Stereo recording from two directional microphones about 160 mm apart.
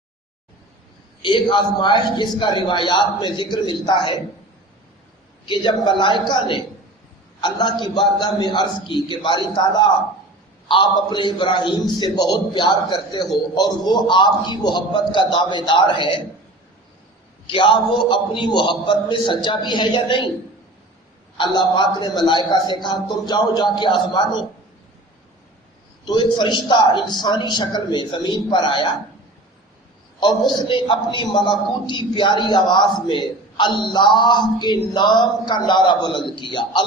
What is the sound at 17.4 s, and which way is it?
A man's voice, 30° left (ahead or behind).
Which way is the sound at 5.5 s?
30° left (ahead or behind).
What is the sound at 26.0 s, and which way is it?
A man's voice, 30° left (ahead or behind).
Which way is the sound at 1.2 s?
30° left (ahead or behind).